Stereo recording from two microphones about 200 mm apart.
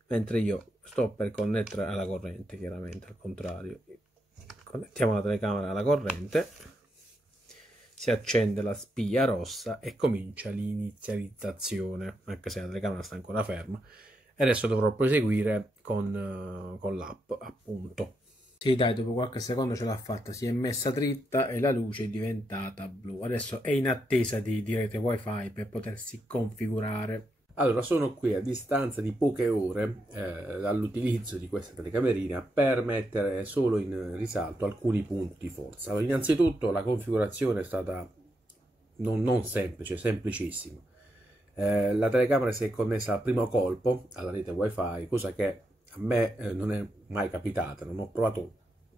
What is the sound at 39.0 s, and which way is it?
Speech, 10° right (ahead or behind).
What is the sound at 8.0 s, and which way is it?
Speech, 5° left (ahead or behind).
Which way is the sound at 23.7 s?
5° left (ahead or behind).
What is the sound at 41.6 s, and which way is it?
Speech, 5° right (ahead or behind).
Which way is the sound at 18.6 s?
25° left (ahead or behind).